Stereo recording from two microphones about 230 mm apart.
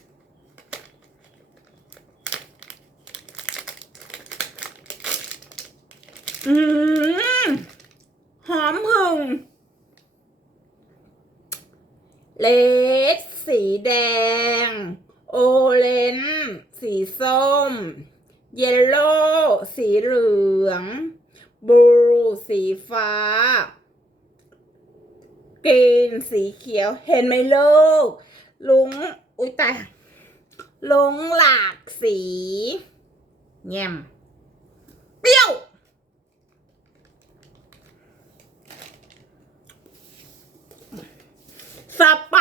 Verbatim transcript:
อืมหอมหึ่งเลดสีแดงโอเลนสีส้มเยลโล่สีเหลืองบลูสีฟ้ากรีนสีเขียวเห็นไหมลูกลุงอุ้ยตายลุงหลากสีแง่มเปรี้ยวสับ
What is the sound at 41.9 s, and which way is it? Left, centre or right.
Speech, centre.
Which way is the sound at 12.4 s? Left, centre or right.
Centre.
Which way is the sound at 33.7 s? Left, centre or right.
Centre.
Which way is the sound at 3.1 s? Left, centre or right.
Centre.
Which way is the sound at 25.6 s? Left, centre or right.
Left.